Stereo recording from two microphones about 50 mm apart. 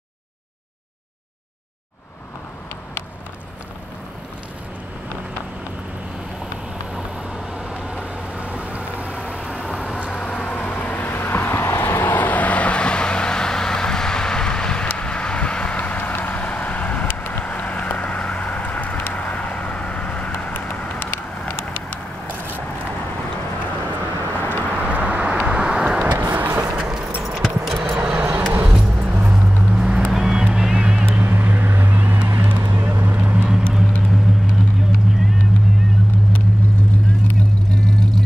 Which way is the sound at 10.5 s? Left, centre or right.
Left.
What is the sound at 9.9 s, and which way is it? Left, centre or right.
Vehicle, left.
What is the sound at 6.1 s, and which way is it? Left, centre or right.
Vehicle, centre.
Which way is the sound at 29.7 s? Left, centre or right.
Centre.